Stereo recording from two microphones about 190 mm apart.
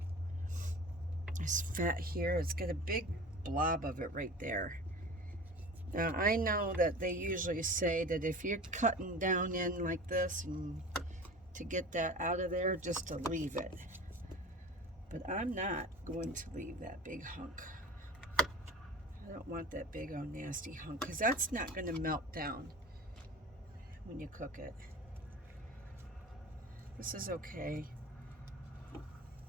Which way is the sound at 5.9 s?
45° right (ahead or behind).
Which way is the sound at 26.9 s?
45° right (ahead or behind).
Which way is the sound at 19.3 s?
45° right (ahead or behind).